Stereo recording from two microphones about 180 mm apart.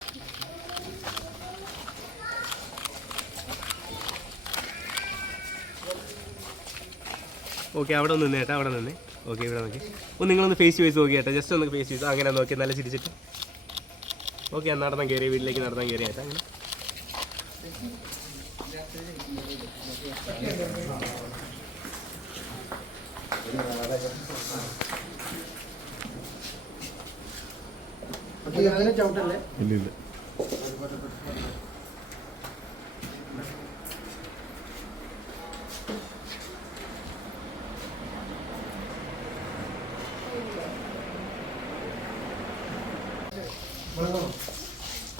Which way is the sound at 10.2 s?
15° right (ahead or behind).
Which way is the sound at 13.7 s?
40° right (ahead or behind).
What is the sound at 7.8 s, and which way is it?
Speech, 5° left (ahead or behind).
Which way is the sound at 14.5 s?
25° right (ahead or behind).